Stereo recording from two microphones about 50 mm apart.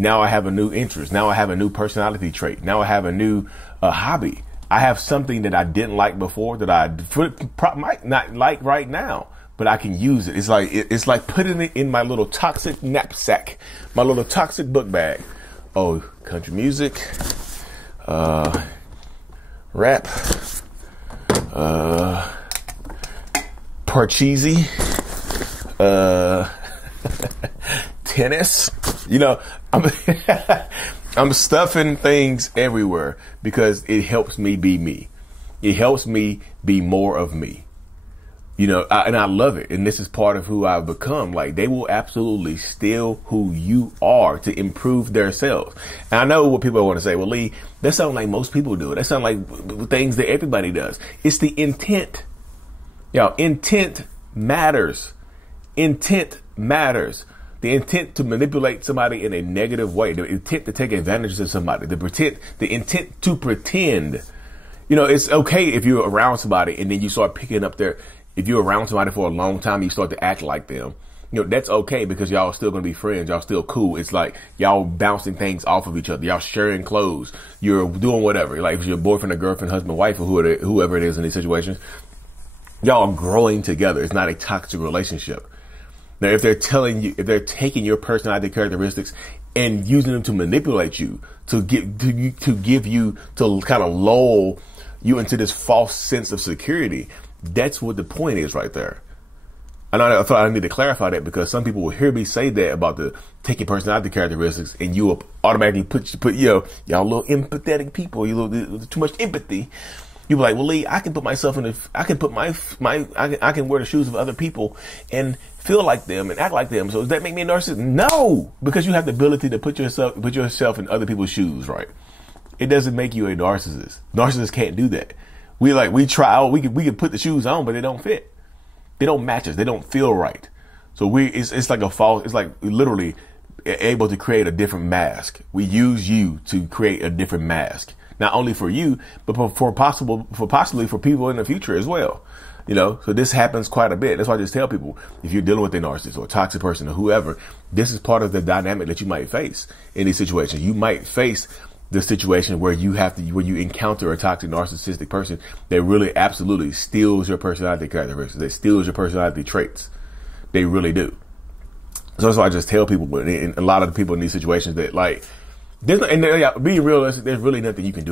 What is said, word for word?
Now I have a new interest. Now I have a new personality trait. Now I have a new uh, hobby. I have something that I didn't like before that I might not like right now, but I can use it. It's like it's like putting it in my little toxic knapsack, my little toxic book bag. Oh, country music, uh, rap, uh, Parcheesi, uh, tennis. You know, I'm I'm stuffing things everywhere because it helps me be me. It helps me be more of me. You know, I, and I love it. And this is part of who I've become. Like, they will absolutely steal who you are to improve themselves. And I know what people want to say. Well, Lee, that sounds like most people do it. That sounds like things that everybody does. It's the intent. You know, intent matters. Intent matters. The intent to manipulate somebody in a negative way, the intent to take advantage of somebody, the pretend, the intent to pretend. You know, it's okay if you're around somebody and then you start picking up their, if you're around somebody for a long time, you start to act like them. You know, that's okay because y'all still going to be friends. Y'all still cool. It's like y'all bouncing things off of each other. Y'all sharing clothes. You're doing whatever. Like if you're a boyfriend or girlfriend, husband, wife, or whoever it is in these situations, y'all are growing together. It's not a toxic relationship. Now, if they're telling you, if they're taking your personality characteristics and using them to manipulate you, to give, to, to give you, to kind of lull you into this false sense of security, that's what the point is right there. And I, I thought I need to clarify that because some people will hear me say that about the taking personality characteristics and you will automatically put, put, you know, y'all little empathetic people, you little, too much empathy. You be like, well, Lee, I can put myself in the, I can put my, my, I can, I can wear the shoes of other people and feel like them and act like them. So does that make me a narcissist? No, because you have the ability to put yourself, put yourself in other people's shoes, right? It doesn't make you a narcissist. Narcissists can't do that. We like, we try, we can, we can put the shoes on, but they don't fit. They don't match us. They don't feel right. So we, it's, it's like a false, it's like literally able to create a different mask. We use you to create a different mask. Not only for you, but for, for possible, for possibly for people in the future as well. You know, so this happens quite a bit. That's why I just tell people, if you're dealing with a narcissist or a toxic person or whoever, this is part of the dynamic that you might face in these situations. You might face the situation where you have to, where you encounter a toxic narcissistic person that really absolutely steals your personality characteristics, that steals your personality traits. They really do. So that's why I just tell people, and a lot of the people in these situations that like, there's, and being realistic, there's really nothing you can do.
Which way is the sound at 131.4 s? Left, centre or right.
Centre.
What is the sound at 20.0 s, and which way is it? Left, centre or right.
Speech, centre.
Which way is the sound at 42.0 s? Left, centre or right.
Right.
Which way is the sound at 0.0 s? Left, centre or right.
Right.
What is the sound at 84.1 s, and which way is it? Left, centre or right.
Speech, right.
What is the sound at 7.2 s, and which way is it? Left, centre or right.
Speech, centre.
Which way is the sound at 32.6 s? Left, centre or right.
Right.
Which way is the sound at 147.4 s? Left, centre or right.
Right.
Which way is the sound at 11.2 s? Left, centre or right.
Right.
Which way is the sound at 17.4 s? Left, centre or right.
Centre.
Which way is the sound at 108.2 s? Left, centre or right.
Centre.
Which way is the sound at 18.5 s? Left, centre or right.
Right.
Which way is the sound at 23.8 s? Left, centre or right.
Right.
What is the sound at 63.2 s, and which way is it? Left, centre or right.
A man's voice, right.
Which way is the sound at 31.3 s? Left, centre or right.
Centre.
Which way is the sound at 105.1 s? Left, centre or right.
Right.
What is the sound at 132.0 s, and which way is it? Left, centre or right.
Speech, right.